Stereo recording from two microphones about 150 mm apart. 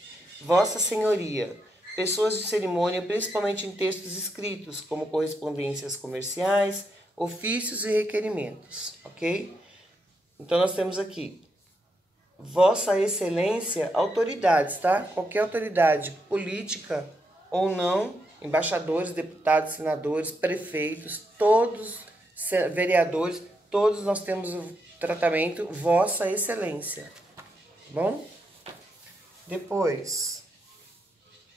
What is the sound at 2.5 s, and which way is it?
Speech, 5° right (ahead or behind).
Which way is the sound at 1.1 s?
20° right (ahead or behind).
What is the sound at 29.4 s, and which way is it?
Speech, 15° right (ahead or behind).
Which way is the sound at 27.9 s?
10° right (ahead or behind).